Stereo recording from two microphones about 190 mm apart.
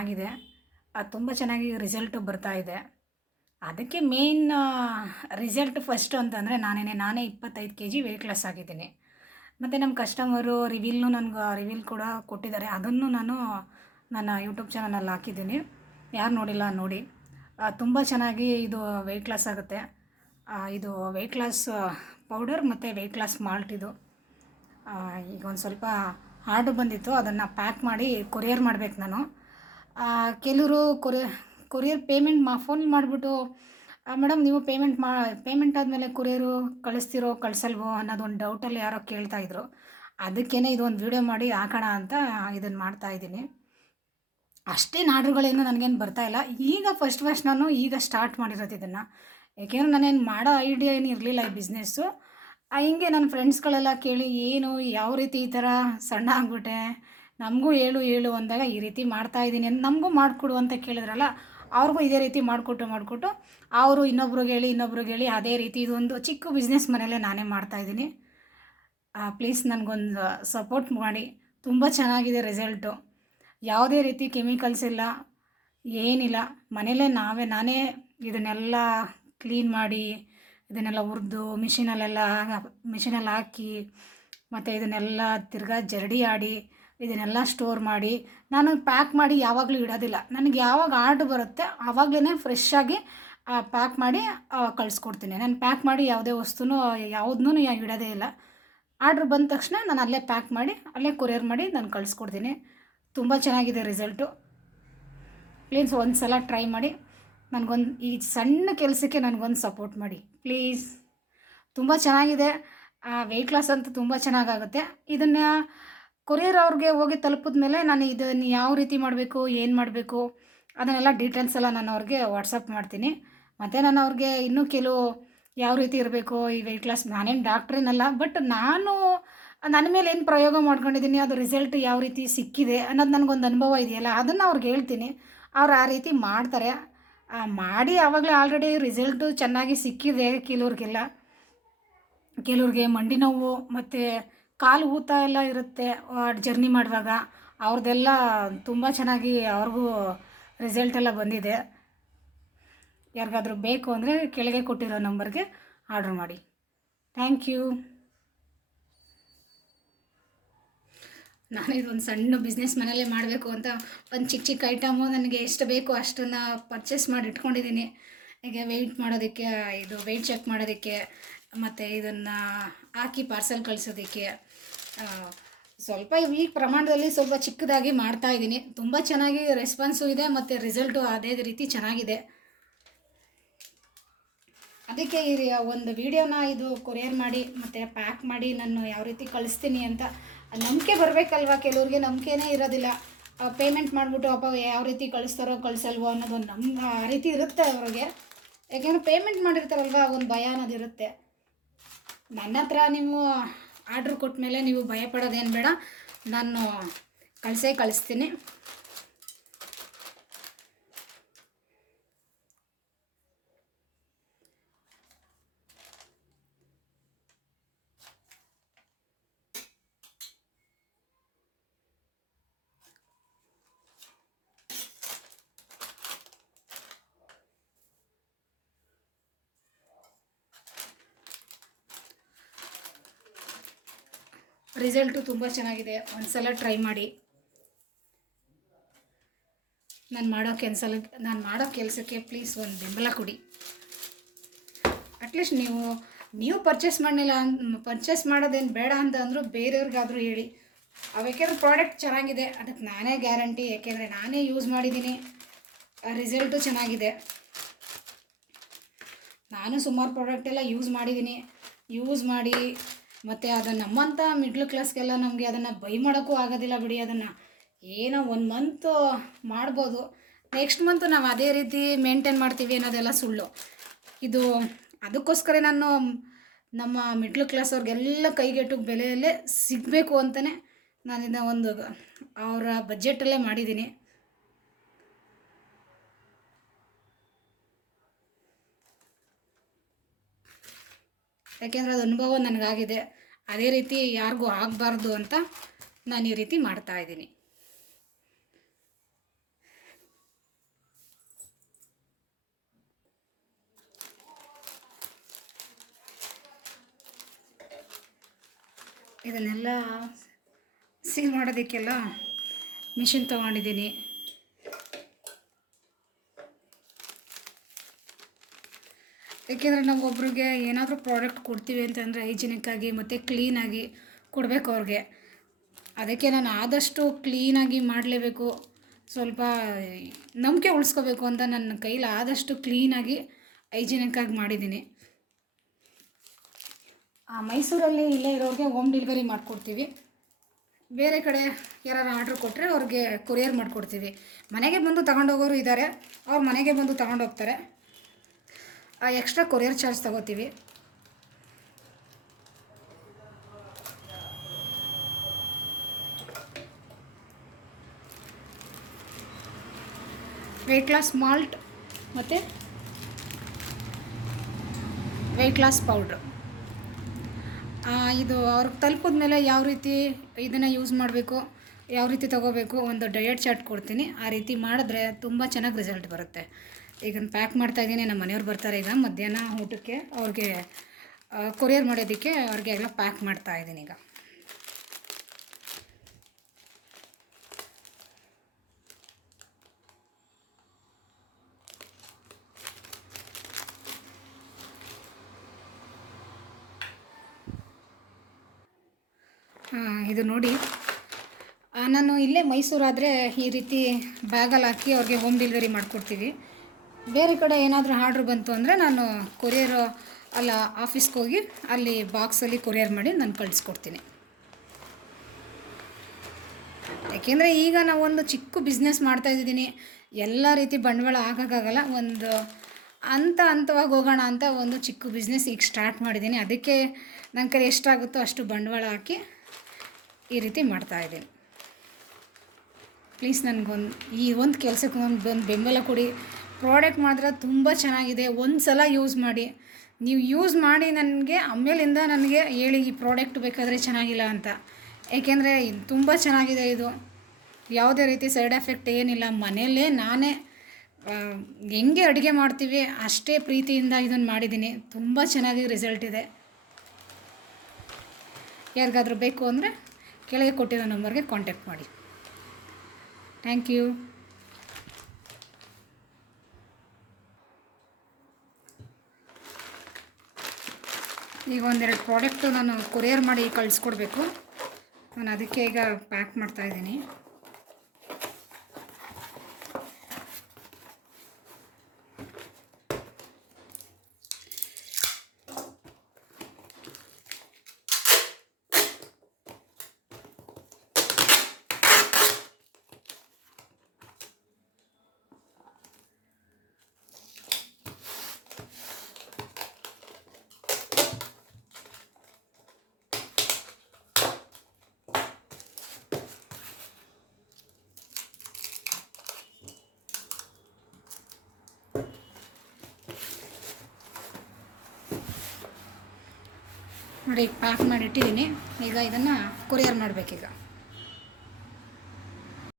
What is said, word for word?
ಆಗಿದೆ, ತುಂಬ ಚೆನ್ನಾಗಿ ರಿಸಲ್ಟು ಬರ್ತಾ ಇದೆ. ಅದಕ್ಕೆ ಮೇನ್ ರಿಸಲ್ಟ್ ಫಸ್ಟು ಅಂತಂದರೆ ನಾನೇ ನಾನೇ ಇಪ್ಪತ್ತೈದು ಕೆ ಜಿ ವೆಯ್ಟ್ ಲಾಸ್ ಆಗಿದ್ದೀನಿ. ಮತ್ತು ನಮ್ಮ ಕಸ್ಟಮರು ರಿವೀಲ್ನು ನನಗೆ ರಿವೀಲ್ ಕೂಡ ಕೊಟ್ಟಿದ್ದಾರೆ, ಅದನ್ನು ನಾನು ನನ್ನ ಯೂಟ್ಯೂಬ್ ಚಾನಲಲ್ಲಿ ಹಾಕಿದ್ದೀನಿ. ಯಾರು ನೋಡಿಲ್ಲ ನೋಡಿ. ತುಂಬ ಚೆನ್ನಾಗಿ ಇದು ವೆಯ್ಟ್ ಲಾಸ್ ಆಗುತ್ತೆ. ಇದು ವೆಯ್ಟ್ ಲಾಸ್ ಪೌಡರ್ ಮತ್ತು ವೆಯ್ಟ್ ಲಾಸ್ ಮಾಲ್ಟ್. ಇದು ಈಗ ಒಂದು ಸ್ವಲ್ಪ ಆರ್ಡ್ರ್ ಬಂದಿತ್ತು, ಅದನ್ನು ಪ್ಯಾಕ್ ಮಾಡಿ ಕೊರಿಯರ್ ಮಾಡಬೇಕು ನಾನು. ಕೆಲವರು ಕೊರಿಯರ್ ಕೊರಿಯರ್ ಪೇಮೆಂಟ್ ಮಾ ಫೋನ್ ಮಾಡಿಬಿಟ್ಟು ಮೇಡಮ್ ನೀವು ಪೇಮೆಂಟ್ ಮಾ ಪೇಮೆಂಟ್ ಆದಮೇಲೆ ಕೊರಿಯರು ಕಳಿಸ್ತಿರೋ ಕಳಿಸಲ್ವೋ ಅನ್ನೋದೊಂದು ಡೌಟಲ್ಲಿ ಯಾರೋ ಕೇಳ್ತಾಯಿದ್ರು. ಅದಕ್ಕೇ ಇದೊಂದು ವಿಡಿಯೋ ಮಾಡಿ ಹಾಕೋಣ ಅಂತ ಇದನ್ನು ಮಾಡ್ತಾಯಿದ್ದೀನಿ. ಅಷ್ಟೇನು ಆರ್ಡ್ರುಗಳೇನು ನನಗೇನು ಬರ್ತಾಯಿಲ್ಲ. ಈಗ ಫಸ್ಟ್ ಫಸ್ಟ್ ನಾನು ಈಗ ಸ್ಟಾರ್ಟ್ ಮಾಡಿರೋದು ಇದನ್ನು. ಏಕೆಂದರೆ ನಾನೇನು ಮಾಡೋ ಐಡಿಯಾ ಏನು ಇರಲಿಲ್ಲ ಈ ಬಿಸ್ನೆಸ್ಸು. ಹಿಂಗೆ ನನ್ನ ಫ್ರೆಂಡ್ಸ್ಗಳೆಲ್ಲ ಕೇಳಿ ಏನು ಯಾವ ರೀತಿ ಈ ಥರ ಸಣ್ಣ ಆಗಿಬಿಟ್ಟೆ, ನಮಗೂ ಹೇಳು ಹೇಳು ಅಂದಾಗ ಈ ರೀತಿ ಮಾಡ್ತಾಯಿದ್ದೀನಿ ಅಂತ ನಮಗೂ ಮಾಡಿಕೊಡು ಅಂತ ಕೇಳಿದ್ರಲ್ಲ, ಅವ್ರಿಗೂ ಇದೇ ರೀತಿ ಮಾಡಿಕೊಟ್ಟು ಮಾಡಿಕೊಟ್ಟು ಅವರು ಇನ್ನೊಬ್ರಿಗೆ ಹೇಳಿ ಇನ್ನೊಬ್ರಿಗೆ ಹೇಳಿ ಅದೇ ರೀತಿ ಇದೊಂದು ಚಿಕ್ಕ ಬಿಸ್ನೆಸ್ ಮನೆಯಲ್ಲೇ ನಾನೇ ಮಾಡ್ತಾಯಿದ್ದೀನಿ. ಪ್ಲೀಸ್ ನನಗೊಂದು ಸಪೋರ್ಟ್ ಮಾಡಿ. ತುಂಬ ಚೆನ್ನಾಗಿದೆ ರಿಸಲ್ಟು. ಯಾವುದೇ ರೀತಿ ಕೆಮಿಕಲ್ಸ್ ಇಲ್ಲ, ಏನಿಲ್ಲ. ಮನೆಯಲ್ಲೇ ನಾವೇ ನಾನೇ ಇದನ್ನೆಲ್ಲ ಕ್ಲೀನ್ ಮಾಡಿ ಇದನ್ನೆಲ್ಲ ಹುರಿದು ಮಿಷಿನಲ್ಲೆಲ್ಲ ಮಿಷಿನಲ್ಲಿ ಹಾಕಿ ಮತ್ತು ಇದನ್ನೆಲ್ಲ ತಿರ್ಗಾ ಜರಡಿ ಆಡಿ ಇದನ್ನೆಲ್ಲ ಸ್ಟೋರ್ ಮಾಡಿ ನಾನು ಪ್ಯಾಕ್ ಮಾಡಿ ಯಾವಾಗಲೂ ಇಡೋದಿಲ್ಲ. ನನಗೆ ಯಾವಾಗ ಆರ್ಡ್ರ್ ಬರುತ್ತೆ ಆವಾಗಲೇ ಫ್ರೆಶ್ಶಾಗಿ ಪ್ಯಾಕ್ ಮಾಡಿ ಕಳಿಸ್ಕೊಡ್ತೀನಿ. ನಾನು ಪ್ಯಾಕ್ ಮಾಡಿ ಯಾವುದೇ ವಸ್ತುನೂ ಯಾವುದನ್ನೂ ಇಡೋದೇ ಇಲ್ಲ. ಆರ್ಡ್ರ್ ಬಂದ ತಕ್ಷಣ ನಾನು ಅಲ್ಲೇ ಪ್ಯಾಕ್ ಮಾಡಿ ಅಲ್ಲೇ ಕೊರಿಯರ್ ಮಾಡಿ ನಾನು ಕಳಿಸ್ಕೊಡ್ತೀನಿ. ತುಂಬ ಚೆನ್ನಾಗಿದೆ ರಿಸಲ್ಟು. ಪ್ಲೀಸ್ ಒಂದು ಸಲ ಟ್ರೈ ಮಾಡಿ. ನನಗೊಂದು ಈ ಸಣ್ಣ ಕೆಲಸಕ್ಕೆ ನನಗೊಂದು ಸಪೋರ್ಟ್ ಮಾಡಿ ಪ್ಲೀಸ್. ತುಂಬ ಚೆನ್ನಾಗಿದೆ. ವೆಯ್ಟ್ ಲಾಸ್ ಅಂತೂ ತುಂಬ ಚೆನ್ನಾಗಾಗುತ್ತೆ. ಇದನ್ನು ಕೊರಿಯರ್ ಅವ್ರಿಗೆ ಹೋಗಿ ತಲುಪಿದ ಮೇಲೆ ನಾನು ಇದನ್ನು ಯಾವ ರೀತಿ ಮಾಡಬೇಕು ಏನು ಮಾಡಬೇಕು ಅದನ್ನೆಲ್ಲ ಡೀಟೇಲ್ಸ್ ಎಲ್ಲ ನಾನು ಅವ್ರಿಗೆ ವಾಟ್ಸಪ್ ಮಾಡ್ತೀನಿ. ಮತ್ತು ನಾನು ಅವ್ರಿಗೆ ಇನ್ನೂ ಕೆಲವು ಯಾವ ರೀತಿ ಇರಬೇಕು ಈ ವೆಯ್ಟ್ ಲಾಸ್, ನಾನೇನು ಡಾಕ್ಟ್ರೇನಲ್ಲ, ಬಟ್ ನಾನು ನನ್ನ ಮೇಲೆ ಏನು ಪ್ರಯೋಗ ಮಾಡ್ಕೊಂಡಿದ್ದೀನಿ ಅದು ರಿಸಲ್ಟ್ ಯಾವ ರೀತಿ ಸಿಕ್ಕಿದೆ ಅನ್ನೋದು ನನಗೊಂದು ಅನುಭವ ಇದೆಯಲ್ಲ, ಅದನ್ನು ಅವ್ರಿಗೆ ಹೇಳ್ತೀನಿ. ಅವ್ರು ಆ ರೀತಿ ಮಾಡ್ತಾರೆ. ಮಾಡಿ ಆವಾಗಲೇ ಆಲ್ರೆಡಿ ರಿಸಲ್ಟು ಚೆನ್ನಾಗಿ ಸಿಕ್ಕಿದೆ. ಕೆಲವ್ರಿಗೆಲ್ಲ ಕೆಲವ್ರಿಗೆ ಮಂಡಿ ನೋವು ಮತ್ತು ಕಾಲು ಊತ ಎಲ್ಲ ಇರುತ್ತೆ ಜರ್ನಿ ಮಾಡುವಾಗ, ಅವ್ರದ್ದೆಲ್ಲ ತುಂಬ ಚೆನ್ನಾಗಿ ಅವ್ರಿಗೂ ರಿಸಲ್ಟ್ ಎಲ್ಲ ಬಂದಿದೆ. ಯಾರಿಗಾದ್ರೂ ಬೇಕು ಅಂದರೆ ಕೆಳಗೆ ಕೊಟ್ಟಿರೋ ನಂಬರ್ಗೆ ಆರ್ಡ್ರ್ ಮಾಡಿ. Thank you. ನಾನು ಇದೊಂದು ಸಣ್ಣ ಬಿಸ್ನೆಸ್ ಮನೆಯಲ್ಲೇ ಮಾಡಬೇಕು ಅಂತ ಒಂದು ಚಿಕ್ಕ ಚಿಕ್ಕ ಐಟಮು ನನಗೆ ಎಷ್ಟು ಬೇಕು ಅಷ್ಟನ್ನು ಪರ್ಚೇಸ್ ಮಾಡಿ ಇಟ್ಕೊಂಡಿದ್ದೀನಿ. ಈಗ ವೆಯ್ಟ್ ಮಾಡೋದಕ್ಕೆ, ಇದು ವೆಯ್ಟ್ ಚೆಕ್ ಮಾಡೋದಕ್ಕೆ, ಮತ್ತು ಇದನ್ನು ಹಾಕಿ ಪಾರ್ಸೆಲ್ ಕಳಿಸೋದಕ್ಕೆ ಸ್ವಲ್ಪ ಈ ಪ್ರಮಾಣದಲ್ಲಿ ಸ್ವಲ್ಪ ಚಿಕ್ಕದಾಗಿ ಮಾಡ್ತಾಯಿದ್ದೀನಿ. ತುಂಬ ಚೆನ್ನಾಗಿ ರೆಸ್ಪಾನ್ಸು ಇದೆ ಮತ್ತು ರಿಸಲ್ಟು ಅದೇ ರೀತಿ ಚೆನ್ನಾಗಿದೆ. ಅದಕ್ಕೆ ಈ ಒಂದು ವಿಡಿಯೋನ ಇದು ಕೊರಿಯರ್ ಮಾಡಿ ಮತ್ತು ಪ್ಯಾಕ್ ಮಾಡಿ ನಾನು ಯಾವ ರೀತಿ ಕಳಿಸ್ತೀನಿ ಅಂತ ನಂಬಿಕೆ ಬರಬೇಕಲ್ವ. ಕೆಲವ್ರಿಗೆ ನಂಬಿಕೆನೇ ಇರೋದಿಲ್ಲ. ಪೇಮೆಂಟ್ ಮಾಡಿಬಿಟ್ಟು ಅಪ್ಪ ಯಾವ ರೀತಿ ಕಳಿಸ್ತಾರೋ ಕಳಿಸಲ್ವೋ ಅನ್ನೋದು ನಮ್ಮ ಆ ರೀತಿ ಇರುತ್ತೆ ಅವ್ರಿಗೆ. ಯಾಕೆಂದರೆ ಪೇಮೆಂಟ್ ಮಾಡಿರ್ತಾರಲ್ವ ಒಂದು ಭಯ ಅನ್ನೋದಿರುತ್ತೆ. ನನ್ನ ಹತ್ರ ನೀವು ಆರ್ಡ್ರ್ ಕೊಟ್ಟ ಮೇಲೆ ನೀವು ಭಯ ಪಡೋದೇನು ಬೇಡ, ನಾನು ಕಳಿಸೇ ಕಳಿಸ್ತೀನಿ. ರಿಸಲ್ಟು ತುಂಬ ಚೆನ್ನಾಗಿದೆ. ಒಂದು ಸಲ ಟ್ರೈ ಮಾಡಿ. ನಾನು ಮಾಡೋ ಕೆಲಸ ನಾನು ಮಾಡೋ ಕೆಲಸಕ್ಕೆ ಪ್ಲೀಸ್ ಒಂದು ಬೆಂಬಲ ಕೊಡಿ. ಅಟ್ಲೀಸ್ಟ್ ನೀವು ನೀವು ಪರ್ಚೇಸ್ ಮಾಡಲಿಲ್ಲ ಪರ್ಚೇಸ್ ಮಾಡೋದೇನು ಬೇಡ ಅಂತ ಅಂದರೂ ಬೇರೆಯವ್ರಿಗಾದರೂ ಹೇಳಿ. ಯಾಕೆಂದರೆ ಪ್ರಾಡಕ್ಟ್ ಚೆನ್ನಾಗಿದೆ ಅದಕ್ಕೆ ನಾನೇ ಗ್ಯಾರಂಟಿ. ಯಾಕೆಂದರೆ ನಾನೇ ಯೂಸ್ ಮಾಡಿದ್ದೀನಿ, ರಿಸಲ್ಟು ಚೆನ್ನಾಗಿದೆ. ನಾನು ಸುಮಾರು ಪ್ರಾಡಕ್ಟೆಲ್ಲ ಯೂಸ್ ಮಾಡಿದ್ದೀನಿ. ಯೂಸ್ ಮಾಡಿ ಮತ್ತು ಅದು ನಮ್ಮಂಥ ಮಿಡ್ಲ್ ಕ್ಲಾಸ್ಗೆಲ್ಲ ನಮಗೆ ಅದನ್ನು ಬೈ ಮಾಡೋಕ್ಕೂ ಆಗೋದಿಲ್ಲ ಬಿಡಿ. ಅದನ್ನು ಏನೋ ಒಂದು ಮಂತು ಮಾಡ್ಬೋದು, ನೆಕ್ಸ್ಟ್ ಮಂತು ನಾವು ಅದೇ ರೀತಿ ಮೇಂಟೈನ್ ಮಾಡ್ತೀವಿ ಅನ್ನೋದೆಲ್ಲ ಸುಳ್ಳು. ಇದು ಅದಕ್ಕೋಸ್ಕರ ನಾನು ನಮ್ಮ ಮಿಡ್ಲ್ ಕ್ಲಾಸ್ ಅವ್ರಿಗೆಲ್ಲ ಕೈಗೆಟುಕ ಬೆಲೆಯಲ್ಲೇ ಸಿಗಬೇಕು ಅಂತಲೇ ನಾನಿನ್ನ ಒಂದು ಅವರ ಬಜೆಟಲ್ಲೇ ಮಾಡಿದ್ದೀನಿ. ಯಾಕೆಂದರೆ ಅದು ಅನುಭವ ನನಗಾಗಿದೆ, ಅದೇ ರೀತಿ ಯಾರಿಗೂ ಆಗಬಾರ್ದು ಅಂತ ನಾನು ಈ ರೀತಿ ಮಾಡ್ತಾಯಿದ್ದೀನಿ. ಇದನ್ನೆಲ್ಲ ಸೀಲ್ ಮಾಡೋದಕ್ಕೆಲ್ಲ ಮಿಷಿನ್ ತೊಗೊಂಡಿದ್ದೀನಿ. ಏಕೆಂದರೆ ನಾವು ಒಬ್ರಿಗೆ ಏನಾದರೂ ಪ್ರಾಡಕ್ಟ್ ಕೊಡ್ತೀವಿ ಅಂತಂದರೆ ಹೈಜಿನಿಕ್ಕಾಗಿ ಮತ್ತು ಕ್ಲೀನಾಗಿ ಕೊಡಬೇಕು ಅವ್ರಿಗೆ. ಅದಕ್ಕೆ ನಾನು ಆದಷ್ಟು ಕ್ಲೀನಾಗಿ ಮಾಡಲೇಬೇಕು, ಸ್ವಲ್ಪ ನಂಬಿಕೆ ಉಳಿಸ್ಕೋಬೇಕು ಅಂತ ನನ್ನ ಕೈಲಿ ಆದಷ್ಟು ಕ್ಲೀನಾಗಿ ಹೈಜಿನಿಕ್ಕಾಗಿ ಮಾಡಿದ್ದೀನಿ. ಆ ಮೈಸೂರಲ್ಲಿ ಇಲ್ಲೇ ಇರೋರಿಗೆ ಹೋಮ್ ಡೆಲಿವರಿ ಮಾಡಿಕೊಡ್ತೀವಿ. ಬೇರೆ ಕಡೆ ಯಾರು ಆರ್ಡ್ರ್ ಕೊಟ್ಟರೆ ಅವ್ರಿಗೆ ಕೊರಿಯರ್ ಮಾಡಿಕೊಡ್ತೀವಿ. ಮನೆಗೆ ಬಂದು ತಗೊಂಡೋಗೋರು ಇದ್ದಾರೆ, ಅವ್ರು ಮನೆಗೆ ಬಂದು ತಗೊಂಡೋಗ್ತಾರೆ. ಎಕ್ಸ್ಟ್ರಾ ಕೊರಿಯರ್ ಚಾರ್ಜ್ ತಗೋತೀವಿ. ವೆಯ್ಟ್ ಲಾಸ್ ಮಾಲ್ಟ್ ಮತ್ತು ವೆಯ್ಟ್ ಲಾಸ್ ಪೌಡ್ರ್ ಇದು ಅವ್ರಿಗೆ ತಲುಪಿದ ಮೇಲೆ ಯಾವ ರೀತಿ ಇದನ್ನು ಯೂಸ್ ಮಾಡಬೇಕು, ಯಾವ ರೀತಿ ತೊಗೋಬೇಕು, ಒಂದು ಡಯಟ್ ಚಾರ್ಟ್ ಕೊಡ್ತೀನಿ. ಆ ರೀತಿ ಮಾಡಿದ್ರೆ ತುಂಬ ಚೆನ್ನಾಗಿ ರಿಸಲ್ಟ್ ಬರುತ್ತೆ. ಈಗ ಪ್ಯಾಕ್ ಮಾಡ್ತಾಯಿದ್ದೀನಿ, ನಮ್ಮ ಮನೆಯವ್ರು ಬರ್ತಾರೆ ಈಗ ಮಧ್ಯಾಹ್ನ ಊಟಕ್ಕೆ, ಅವ್ರಿಗೆ ಕೊರಿಯರ್ ಮಾಡೋದಕ್ಕೆ ಅವ್ರಿಗೆ ಎಲ್ಲ ಪ್ಯಾಕ್ ಮಾಡ್ತಾಯಿದ್ದೀನಿ ಈಗ. ಇದು ನೋಡಿ, ನಾನು ಇಲ್ಲೇ ಮೈಸೂರಾದರೆ ಈ ರೀತಿ ಬ್ಯಾಗಲ್ಲಿ ಹಾಕಿ ಅವ್ರಿಗೆ ಹೋಮ್ ಡೆಲಿವರಿ ಮಾಡಿಕೊಡ್ತೀವಿ. ಬೇರೆ ಕಡೆ ಏನಾದರೂ ಆರ್ಡ್ರ್ ಬಂತು ಅಂದರೆ ನಾನು ಕೊರಿಯರ್ ಅಲ್ಲ ಆಫೀಸ್ಗೆ ಹೋಗಿ ಅಲ್ಲಿ ಬಾಕ್ಸಲ್ಲಿ ಕೊರಿಯರ್ ಮಾಡಿ ನಾನು ಕಳಿಸ್ಕೊಡ್ತೀನಿ. ಯಾಕೆಂದರೆ ಈಗ ನಾವೊಂದು ಚಿಕ್ಕ ಬಿಸ್ನೆಸ್ ಮಾಡ್ತಾಯಿದ್ದೀನಿ, ಎಲ್ಲ ರೀತಿ ಬಂಡವಾಳ ಹಾಕೋಕ್ಕಾಗಲ್ಲ. ಒಂದು ಹಂತ ಹಂತವಾಗಿ ಹೋಗೋಣ ಅಂತ ಒಂದು ಚಿಕ್ಕ ಬಿಸ್ನೆಸ್ ಈಗ ಸ್ಟಾರ್ಟ್ ಮಾಡಿದ್ದೀನಿ. ಅದಕ್ಕೆ ನನ್ನ ಕೈ ಎಷ್ಟಾಗುತ್ತೋ ಅಷ್ಟು ಬಂಡವಾಳ ಹಾಕಿ ಈ ರೀತಿ ಮಾಡ್ತಾಯಿದ್ದೀನಿ. ಪ್ಲೀಸ್ ನನಗೊಂದು ಈ ಒಂದು ಕೆಲಸಕ್ಕೆ ಒಂದು ಬಂದು ಬೆಂಬಲ ಕೊಡಿ. ಪ್ರಾಡಕ್ಟ್ ಮಾತ್ರ ತುಂಬ ಚೆನ್ನಾಗಿದೆ, ಒಂದು ಸಲ ಯೂಸ್ ಮಾಡಿ. ನೀವು ಯೂಸ್ ಮಾಡಿ ನನಗೆ ಆಮೇಲಿಂದ ನನಗೆ ಹೇಳಿ ಈ ಪ್ರಾಡಕ್ಟ್ ಬೇಕಾದರೆ ಚೆನ್ನಾಗಿಲ್ಲ ಅಂತ. ಏಕೆಂದರೆ ತುಂಬ ಚೆನ್ನಾಗಿದೆ, ಇದು ಯಾವುದೇ ರೀತಿ ಸೈಡ್ ಎಫೆಕ್ಟ್ ಏನಿಲ್ಲ. ಮನೆಯಲ್ಲೇ ನಾನೇ ಹೆಂಗೆ ಅಡುಗೆ ಮಾಡ್ತೀವಿ ಅಷ್ಟೇ ಪ್ರೀತಿಯಿಂದ ಇದನ್ನು ಮಾಡಿದ್ದೀನಿ. ತುಂಬ ಚೆನ್ನಾಗಿ ರಿಸಲ್ಟ್ ಇದೆ. ಯಾರಿಗಾದರೂ ಬೇಕು ಅಂದರೆ ಕೆಳಗೆ ಕೊಟ್ಟಿರೋ ನಂಬರ್ಗೆ ಕಾಂಟ್ಯಾಕ್ಟ್ ಮಾಡಿ. Thank you. ಈಗ ಒಂದೆರಡು ಪ್ರಾಡಕ್ಟು ನಾನು ಕೊರಿಯರ್ ಮಾಡಿ ಕಳಿಸ್ಕೊಡ್ಬೇಕು. ನಾನು ಅದಕ್ಕೆ ಈಗ ಪ್ಯಾಕ್ ಮಾಡ್ತಾಯಿದ್ದೀನಿ. ನೋಡಿ, ಪ್ಯಾಕ್ ಮಾಡಿ ಇಟ್ಟಿದ್ದೀನಿ. ಈಗ ಇದನ್ನು ಕೊರಿಯರ್ ಮಾಡಬೇಕೀಗ.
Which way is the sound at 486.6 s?
10° left (ahead or behind).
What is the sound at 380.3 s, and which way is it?
Speech, 55° right (ahead or behind).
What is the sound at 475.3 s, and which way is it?
Speech, 60° right (ahead or behind).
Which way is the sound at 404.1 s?
55° right (ahead or behind).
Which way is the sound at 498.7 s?
Centre (ahead or behind).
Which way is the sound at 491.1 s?
10° left (ahead or behind).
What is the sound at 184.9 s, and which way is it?
A woman's voice, 45° right (ahead or behind).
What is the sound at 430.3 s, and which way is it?
A woman's voice, 50° right (ahead or behind).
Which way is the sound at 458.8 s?
50° right (ahead or behind).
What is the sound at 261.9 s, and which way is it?
A woman's voice, 45° right (ahead or behind).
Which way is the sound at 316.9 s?
5° right (ahead or behind).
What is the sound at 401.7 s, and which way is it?
A woman's voice, 50° right (ahead or behind).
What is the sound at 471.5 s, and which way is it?
Speech, 60° right (ahead or behind).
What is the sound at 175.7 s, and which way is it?
A woman's voice, 40° right (ahead or behind).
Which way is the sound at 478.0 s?
10° right (ahead or behind).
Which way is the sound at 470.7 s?
Centre (ahead or behind).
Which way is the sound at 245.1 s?
55° right (ahead or behind).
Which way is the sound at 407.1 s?
20° right (ahead or behind).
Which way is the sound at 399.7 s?
55° right (ahead or behind).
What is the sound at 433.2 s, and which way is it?
A woman's voice, 55° right (ahead or behind).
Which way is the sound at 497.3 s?
Centre (ahead or behind).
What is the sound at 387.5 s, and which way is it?
Crumpling, 10° left (ahead or behind).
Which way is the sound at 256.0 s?
50° right (ahead or behind).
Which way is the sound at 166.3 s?
55° right (ahead or behind).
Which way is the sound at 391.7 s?
10° left (ahead or behind).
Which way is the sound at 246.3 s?
55° right (ahead or behind).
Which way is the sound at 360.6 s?
60° right (ahead or behind).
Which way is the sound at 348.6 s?
55° right (ahead or behind).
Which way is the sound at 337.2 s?
10° right (ahead or behind).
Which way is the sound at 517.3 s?
60° right (ahead or behind).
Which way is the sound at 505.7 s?
5° left (ahead or behind).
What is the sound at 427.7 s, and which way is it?
A woman's voice, 50° right (ahead or behind).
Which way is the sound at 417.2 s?
50° right (ahead or behind).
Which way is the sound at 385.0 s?
5° left (ahead or behind).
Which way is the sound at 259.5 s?
45° right (ahead or behind).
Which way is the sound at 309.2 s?
50° right (ahead or behind).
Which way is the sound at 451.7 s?
55° right (ahead or behind).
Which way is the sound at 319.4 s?
55° right (ahead or behind).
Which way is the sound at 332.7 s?
50° right (ahead or behind).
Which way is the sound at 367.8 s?
55° right (ahead or behind).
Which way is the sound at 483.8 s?
10° right (ahead or behind).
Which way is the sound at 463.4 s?
50° right (ahead or behind).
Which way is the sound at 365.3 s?
55° right (ahead or behind).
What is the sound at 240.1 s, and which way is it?
A woman's voice, 50° right (ahead or behind).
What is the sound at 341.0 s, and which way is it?
Speech, 55° right (ahead or behind).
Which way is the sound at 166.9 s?
55° right (ahead or behind).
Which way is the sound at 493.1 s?
5° left (ahead or behind).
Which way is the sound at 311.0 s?
50° right (ahead or behind).